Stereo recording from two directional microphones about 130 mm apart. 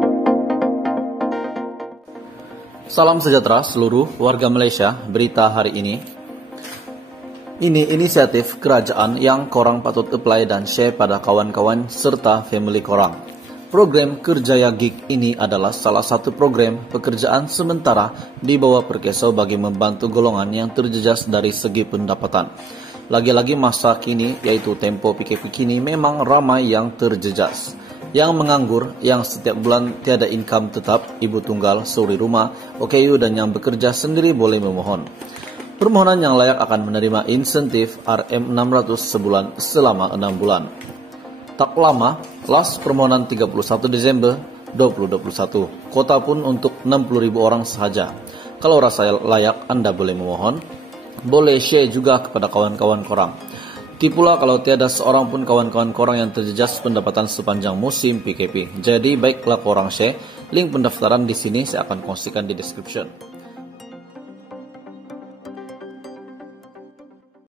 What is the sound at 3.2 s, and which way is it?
Speech, 25° right (ahead or behind).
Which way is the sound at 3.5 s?
40° right (ahead or behind).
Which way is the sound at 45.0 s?
30° right (ahead or behind).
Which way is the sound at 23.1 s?
35° right (ahead or behind).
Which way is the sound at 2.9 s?
35° right (ahead or behind).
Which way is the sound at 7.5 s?
25° right (ahead or behind).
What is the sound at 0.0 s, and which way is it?
Music, centre (ahead or behind).